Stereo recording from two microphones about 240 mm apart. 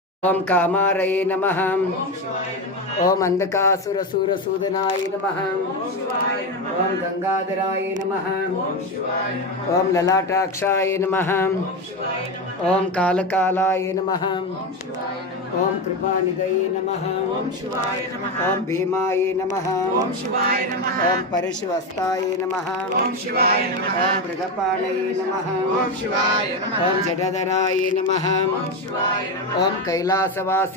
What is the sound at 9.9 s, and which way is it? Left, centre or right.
Speech, centre.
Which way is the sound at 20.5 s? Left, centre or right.
Right.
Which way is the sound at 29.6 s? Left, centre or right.
Centre.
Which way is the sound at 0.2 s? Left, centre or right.
Centre.